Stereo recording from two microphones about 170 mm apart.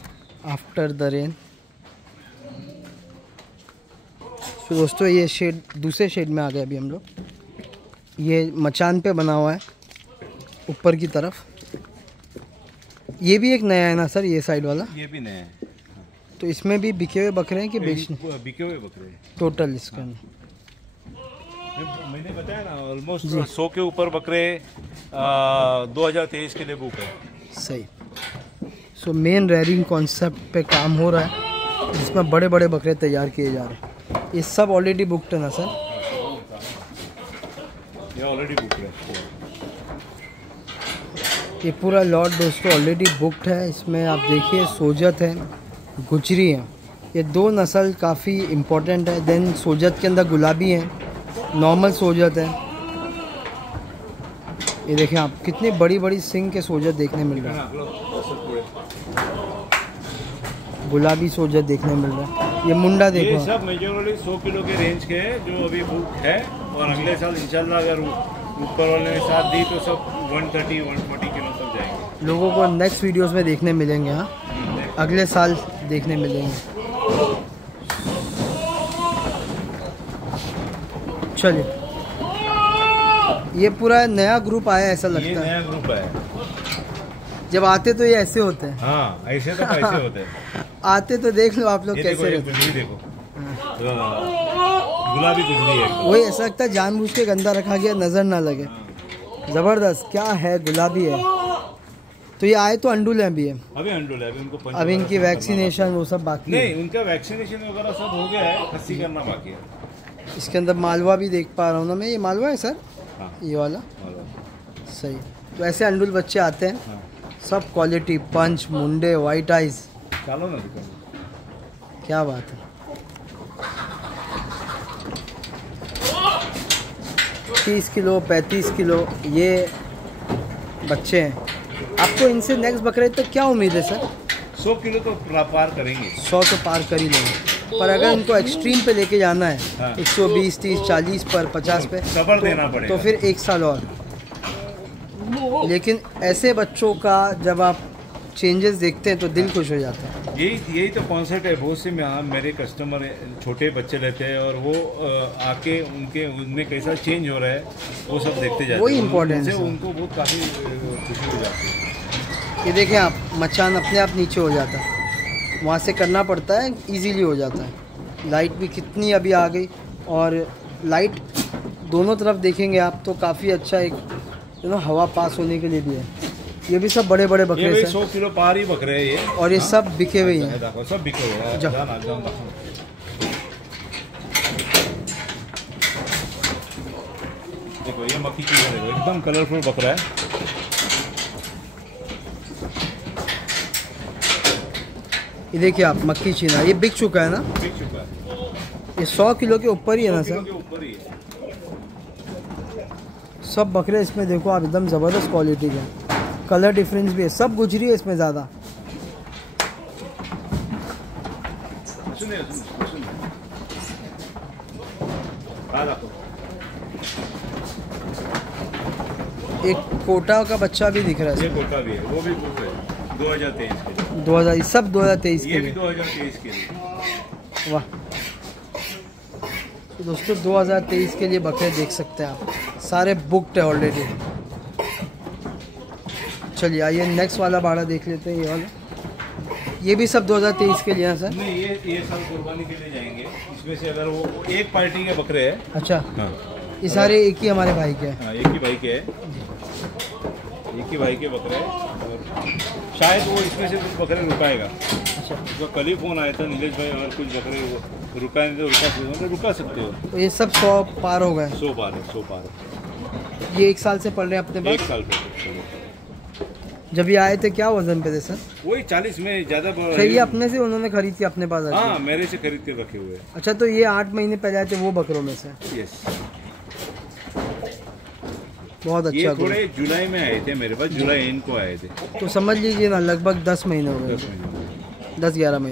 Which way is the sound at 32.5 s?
5° right (ahead or behind).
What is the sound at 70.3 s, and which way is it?
Speech, 75° left (ahead or behind).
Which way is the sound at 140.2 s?
Centre (ahead or behind).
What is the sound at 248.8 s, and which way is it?
Speech, 90° left.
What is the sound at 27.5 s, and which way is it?
Mechanisms, centre (ahead or behind).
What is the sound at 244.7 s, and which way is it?
Speech, 85° left.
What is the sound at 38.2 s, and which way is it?
Mechanisms, 75° left (ahead or behind).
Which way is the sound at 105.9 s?
25° left (ahead or behind).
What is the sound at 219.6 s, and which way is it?
Speech, centre (ahead or behind).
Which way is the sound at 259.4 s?
40° left (ahead or behind).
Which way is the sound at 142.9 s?
5° left (ahead or behind).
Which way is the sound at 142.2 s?
70° left (ahead or behind).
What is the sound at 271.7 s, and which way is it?
Speech, 70° right (ahead or behind).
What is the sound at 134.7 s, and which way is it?
Speech, 65° left (ahead or behind).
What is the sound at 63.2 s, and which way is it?
A man's voice, 45° left (ahead or behind).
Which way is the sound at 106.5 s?
70° left (ahead or behind).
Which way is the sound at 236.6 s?
Centre (ahead or behind).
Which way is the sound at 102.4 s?
Centre (ahead or behind).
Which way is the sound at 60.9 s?
10° right (ahead or behind).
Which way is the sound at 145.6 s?
5° right (ahead or behind).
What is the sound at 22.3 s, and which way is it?
Speech, 55° left (ahead or behind).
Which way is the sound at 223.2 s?
90° left.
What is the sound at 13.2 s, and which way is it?
Speech, 5° left (ahead or behind).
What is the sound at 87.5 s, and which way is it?
Speech, centre (ahead or behind).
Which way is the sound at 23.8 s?
5° right (ahead or behind).